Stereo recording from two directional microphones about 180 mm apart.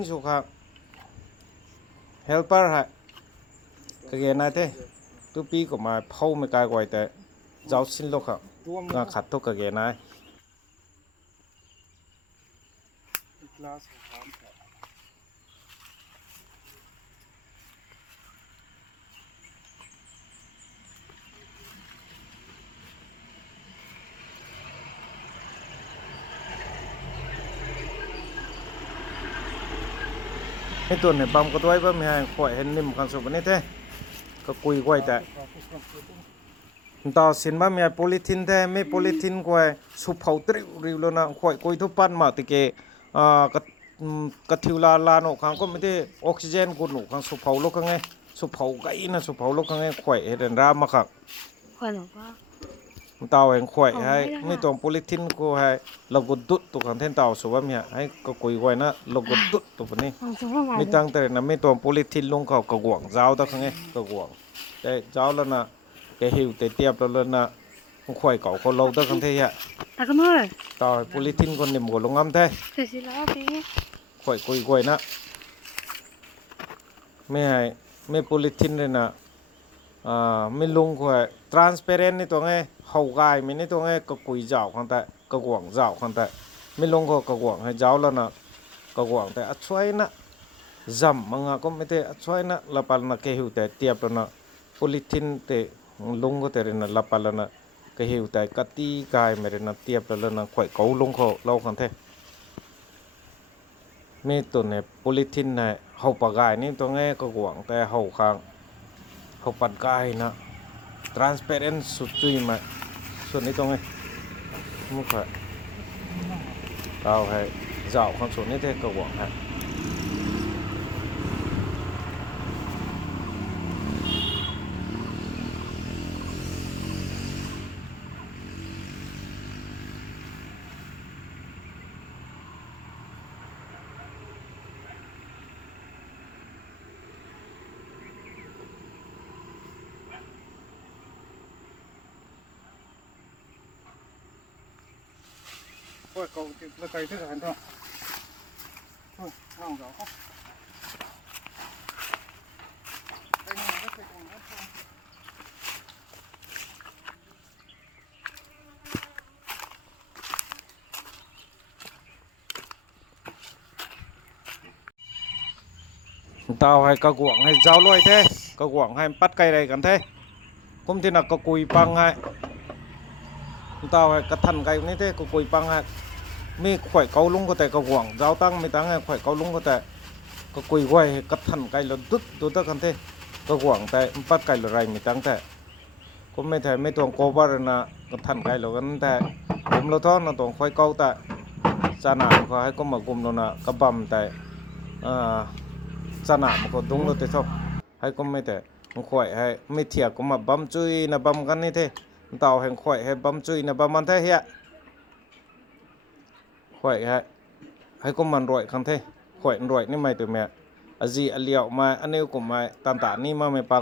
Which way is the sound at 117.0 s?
25° left (ahead or behind).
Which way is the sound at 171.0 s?
40° left (ahead or behind).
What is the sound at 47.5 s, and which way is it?
Speech, 30° left (ahead or behind).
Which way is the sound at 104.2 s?
25° left (ahead or behind).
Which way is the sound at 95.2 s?
30° left (ahead or behind).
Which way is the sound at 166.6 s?
45° left (ahead or behind).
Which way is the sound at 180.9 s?
25° left (ahead or behind).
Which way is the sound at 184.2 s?
25° left (ahead or behind).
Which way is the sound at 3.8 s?
25° left (ahead or behind).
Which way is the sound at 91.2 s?
15° left (ahead or behind).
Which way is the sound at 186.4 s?
25° left (ahead or behind).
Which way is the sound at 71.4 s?
30° left (ahead or behind).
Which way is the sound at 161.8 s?
10° left (ahead or behind).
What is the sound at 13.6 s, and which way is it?
Speech, 20° right (ahead or behind).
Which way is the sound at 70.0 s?
15° left (ahead or behind).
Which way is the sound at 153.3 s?
5° left (ahead or behind).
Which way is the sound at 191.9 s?
25° left (ahead or behind).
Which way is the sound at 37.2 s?
15° left (ahead or behind).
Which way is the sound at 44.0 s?
25° left (ahead or behind).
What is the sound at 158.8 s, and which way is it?
Walk, 10° left (ahead or behind).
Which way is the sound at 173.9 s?
35° left (ahead or behind).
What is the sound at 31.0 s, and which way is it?
Speech, 25° left (ahead or behind).